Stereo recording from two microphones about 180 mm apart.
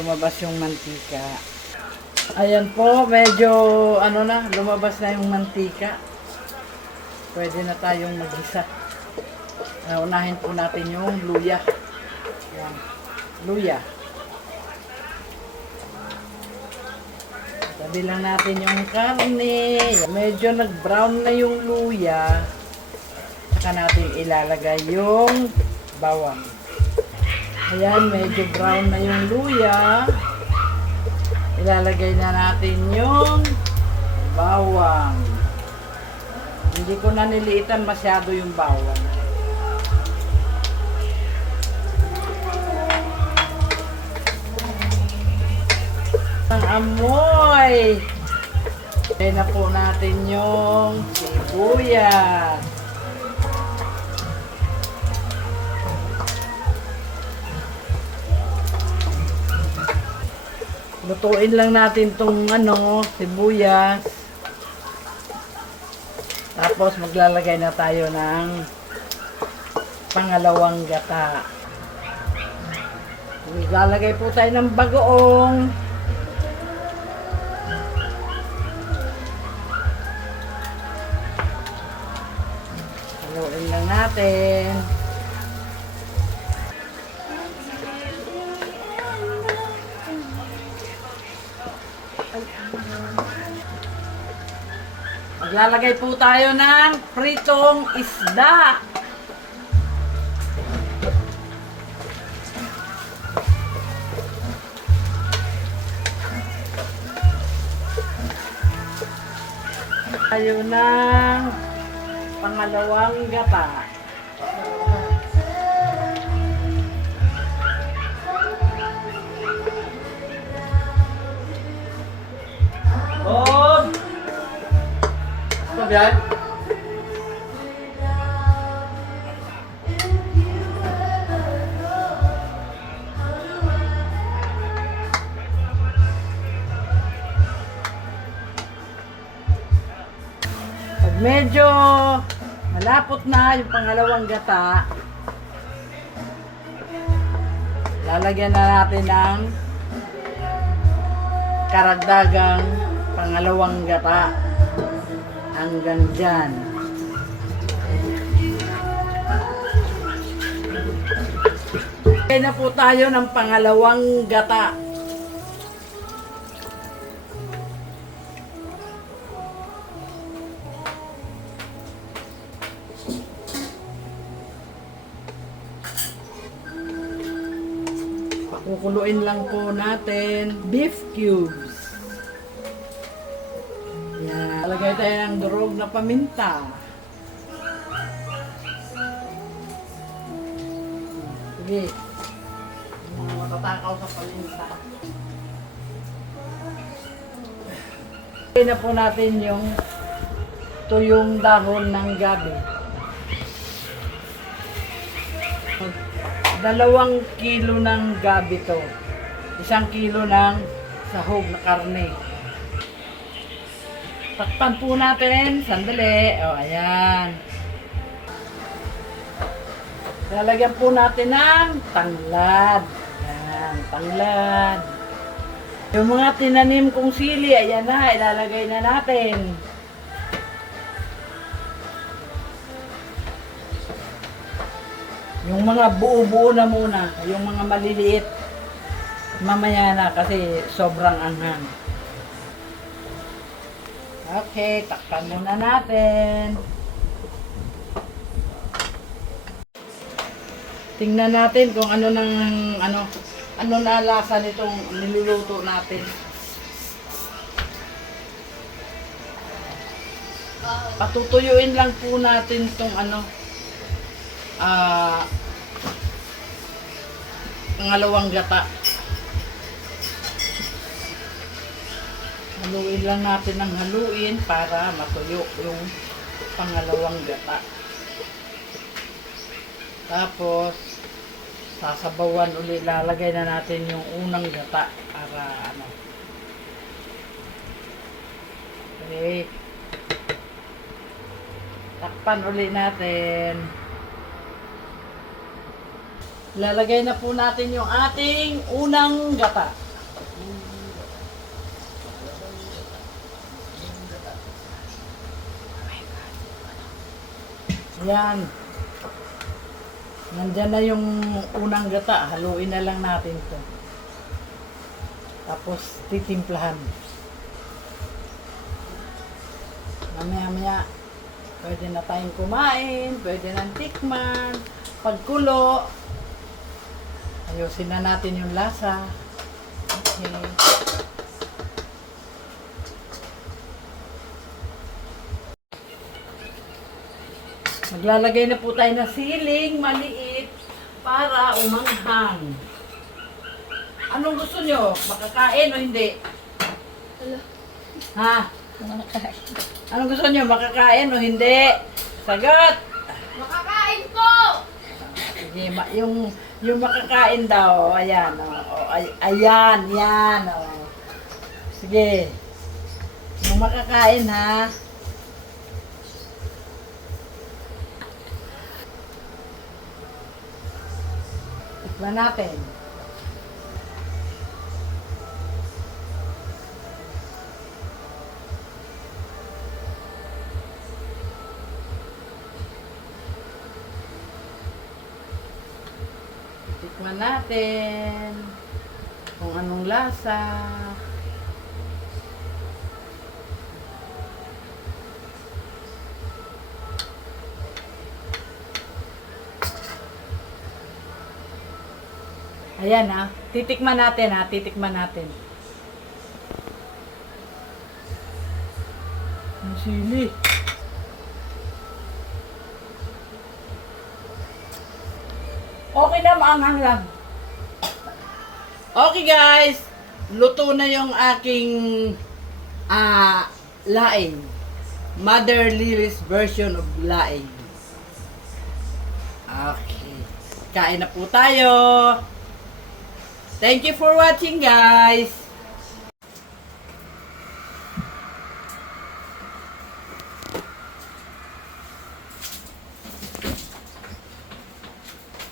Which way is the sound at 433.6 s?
35° right (ahead or behind).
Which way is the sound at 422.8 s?
20° right (ahead or behind).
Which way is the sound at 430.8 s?
35° right (ahead or behind).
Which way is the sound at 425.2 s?
35° right (ahead or behind).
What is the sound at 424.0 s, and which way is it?
Speech, 35° right (ahead or behind).